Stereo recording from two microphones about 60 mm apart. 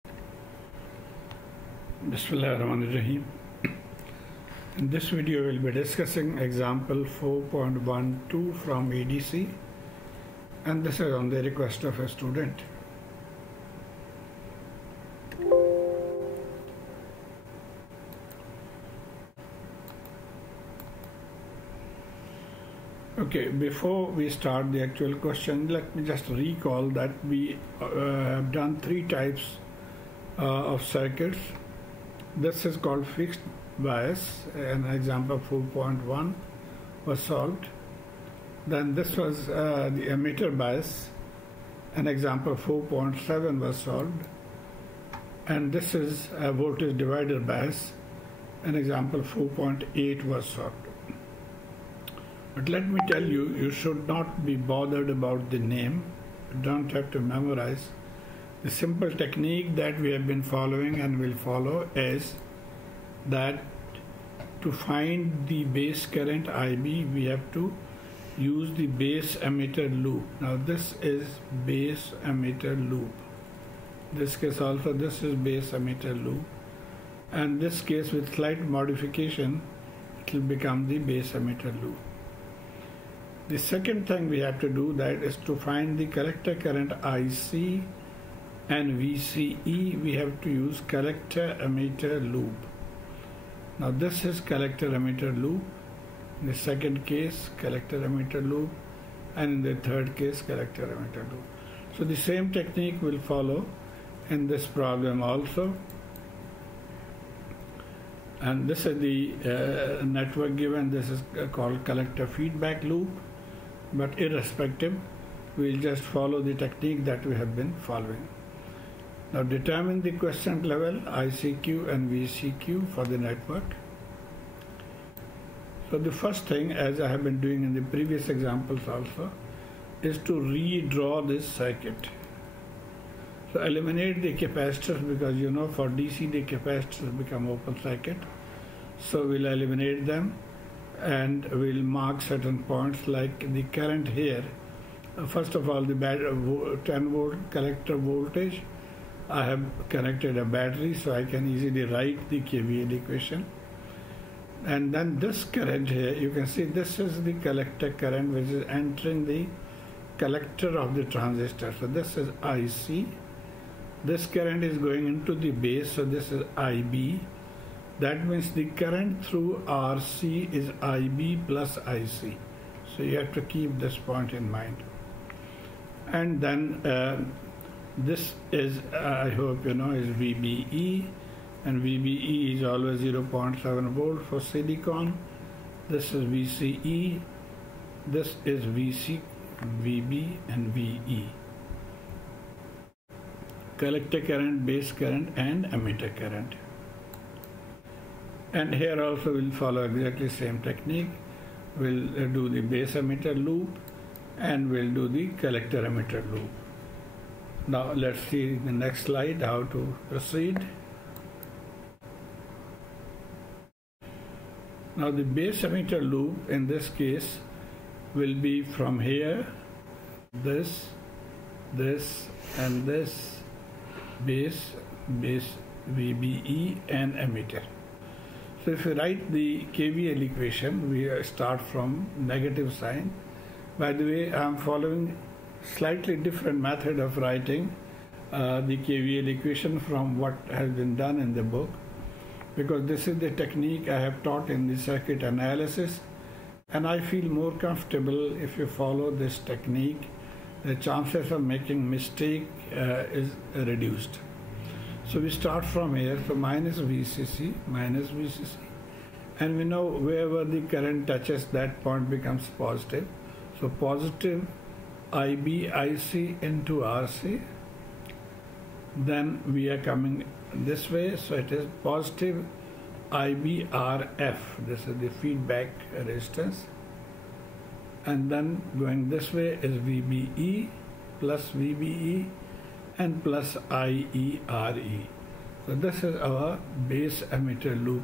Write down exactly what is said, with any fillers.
Bismillahirrahmanirrahim. In this video we will be discussing example four point one two from E D C, and this is on the request of a student. Okay, before we start the actual question, let me just recall that we uh, have done three types uh, of circuits. This is called fixed bias, an example four point one was solved. Then this was uh, the emitter bias, an example four point seven was solved. And this is a voltage divider bias, an example four point eight was solved. But let me tell you, you should not be bothered about the name. You don't have to memorize. The simple technique that we have been following and will follow is that to find the base current I B, we have to use the base emitter loop. Now this is base emitter loop. In this case also this is base emitter loop. And this case with slight modification, it will become the base emitter loop. The second thing we have to do that is to find the collector current I C and V C E, we have to use collector emitter loop. Now this is collector emitter loop. In the second case, collector emitter loop, and in the third case, collector emitter loop. So the same technique will follow in this problem also. And this is the uh, network given. This is called collector feedback loop. But irrespective, we'll just follow the technique that we have been following. Now determine the quiescent level I C Q and V C Q for the network. So the first thing, as I have been doing in the previous examples also, is to redraw this circuit. So eliminate the capacitors, because you know for D C the capacitors become open circuit. So we'll eliminate them and we'll mark certain points like the current here. Uh, first of all, the ten volt collector voltage. I have connected a battery, so I can easily write the K V L equation. And then this current here, you can see this is the collector current which is entering the collector of the transistor. So this is I C. This current is going into the base, so this is I B. That means the current through R C is I B plus I C. So you have to keep this point in mind. And then uh, this is, uh, I hope you know, is V B E, and V B E is always zero point seven volt for silicon. This is V C E, this is V C, V B and V E. Collector current, base current and emitter current. And here also we'll follow exactly same technique. We'll uh, do the base emitter loop and we'll do the collector emitter loop. Now let's see the next slide how to proceed. Now the base emitter loop in this case will be from here, this, this and this, base, base V B E and emitter. So if you write the K V L equation, we start from negative sign. By the way, I am following slightly different method of writing uh, the K V L equation from what has been done in the book, because this is the technique I have taught in the circuit analysis, and I feel more comfortable if you follow this technique. The chances of making mistake uh, is reduced. So we start from here, so minus V C C, minus V C C, and we know wherever the current touches that point becomes positive. So positive I B I C into R C. Then we are coming this way, so it is positive I B R F. This is the feedback resistance. And then going this way is V B E plus V B E and plus I E R E. So this is our base emitter loop.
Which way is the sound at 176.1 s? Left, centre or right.
Centre.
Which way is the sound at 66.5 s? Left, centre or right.
Centre.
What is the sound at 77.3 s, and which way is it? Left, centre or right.
Speech, centre.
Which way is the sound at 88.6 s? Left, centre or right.
Centre.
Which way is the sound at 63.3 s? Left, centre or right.
Centre.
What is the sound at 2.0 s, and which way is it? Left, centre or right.
Speech, centre.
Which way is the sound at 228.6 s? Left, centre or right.
Centre.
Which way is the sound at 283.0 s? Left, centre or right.
Centre.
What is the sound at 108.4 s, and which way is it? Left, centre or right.
Speech, centre.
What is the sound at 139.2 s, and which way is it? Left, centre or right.
Speech, centre.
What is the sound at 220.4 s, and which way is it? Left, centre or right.
A man's voice, centre.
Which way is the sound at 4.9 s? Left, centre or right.
Centre.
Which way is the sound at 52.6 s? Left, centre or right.
Centre.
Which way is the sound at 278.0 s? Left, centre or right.
Centre.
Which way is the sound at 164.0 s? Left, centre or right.
Centre.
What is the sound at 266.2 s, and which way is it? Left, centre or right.
A man's voice, centre.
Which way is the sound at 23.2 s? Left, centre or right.
Centre.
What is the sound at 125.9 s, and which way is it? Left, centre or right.
Speech, centre.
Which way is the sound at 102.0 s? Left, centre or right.
Centre.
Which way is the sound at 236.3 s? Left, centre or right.
Centre.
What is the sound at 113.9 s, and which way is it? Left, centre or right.
Speech, centre.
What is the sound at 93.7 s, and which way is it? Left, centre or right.
Speech, centre.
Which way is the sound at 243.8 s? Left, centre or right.
Centre.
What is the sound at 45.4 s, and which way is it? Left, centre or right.
Speech, centre.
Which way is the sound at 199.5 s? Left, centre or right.
Centre.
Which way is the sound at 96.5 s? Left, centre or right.
Centre.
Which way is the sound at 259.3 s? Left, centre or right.
Centre.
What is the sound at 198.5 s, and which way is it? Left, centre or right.
A man's voice, centre.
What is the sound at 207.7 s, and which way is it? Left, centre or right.
A man's voice, centre.